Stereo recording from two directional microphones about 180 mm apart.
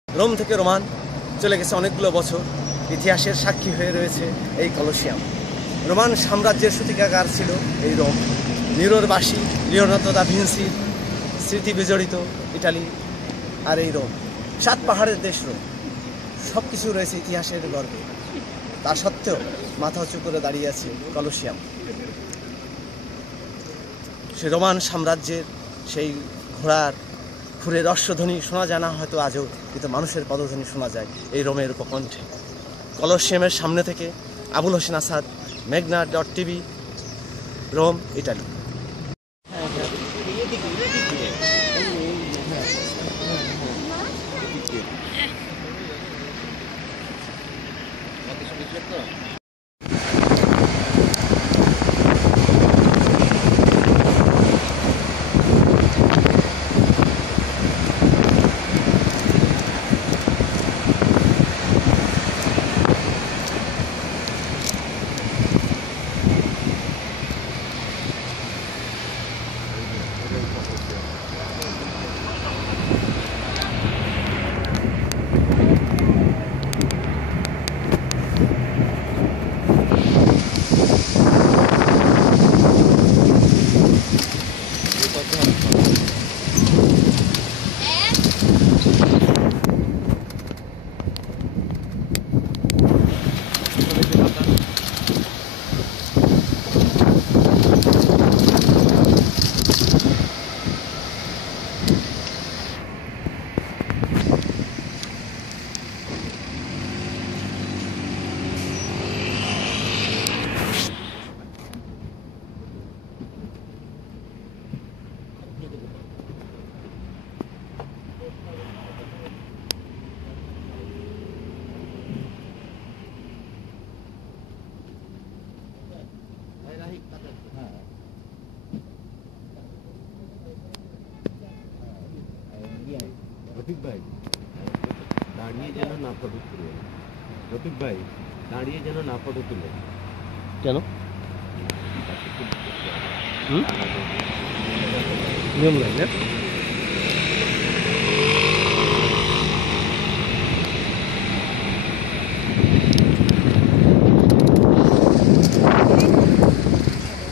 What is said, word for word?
Rome থেকে Roman চলে গেছে অনেকগুলো বছর, ইতিহাসের সাক্ষী হয়ে রয়েছে এই কলোসিয়াম। রোমান সাম্রাজ্যের সূতিকাগার ছিল এই রোম। নিরোরবাসী লিওনার্দো দা ভিঞ্চির স্মৃতি বিজড়িত ইটালি আর এই রোম, সাত পাহাড়ের দেশ রোম, সব কিছু রয়েছে ইতিহাসের গর্বে। তা সত্ত্বেও মাথা উঁচু করে দাঁড়িয়ে আছে কলোসিয়াম। সে রোমান সাম্রাজ্যের সেই ঘোড়ার খুরের অশ্বধ্বনি শোনা যায় না হয়তো আজও, কিন্তু মানুষের পদধ্বনি শোনা যায় এই রোমের উপকণ্ঠে। কলোসিয়ামের সামনে থেকে আবুল হোসেন আসাদ, মেঘনা dot TV, Rome, Italy. Rafiq ভাই দাঁড়িয়ে যেন না ফটো তুলে, রফিক ভাই দাঁড়িয়ে যেন না ফটো তুলে। কেন? নিয়ম নাই না?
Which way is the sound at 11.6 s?
5° right (ahead or behind).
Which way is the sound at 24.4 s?
Centre (ahead or behind).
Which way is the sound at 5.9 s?
15° left (ahead or behind).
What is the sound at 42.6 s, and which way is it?
Children playing, 20° left (ahead or behind).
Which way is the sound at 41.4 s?
10° left (ahead or behind).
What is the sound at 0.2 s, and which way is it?
Speech, centre (ahead or behind).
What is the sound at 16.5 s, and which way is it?
Speech, 15° right (ahead or behind).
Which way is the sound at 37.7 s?
5° right (ahead or behind).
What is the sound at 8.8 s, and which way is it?
Speech, 5° left (ahead or behind).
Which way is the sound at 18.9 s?
20° right (ahead or behind).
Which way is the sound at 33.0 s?
Centre (ahead or behind).